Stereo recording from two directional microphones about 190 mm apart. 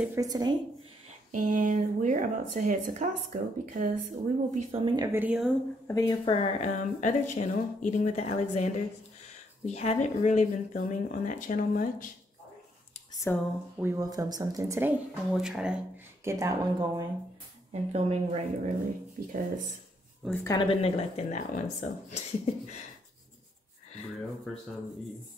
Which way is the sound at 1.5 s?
40° right (ahead or behind).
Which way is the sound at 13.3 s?
10° left (ahead or behind).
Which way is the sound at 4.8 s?
20° right (ahead or behind).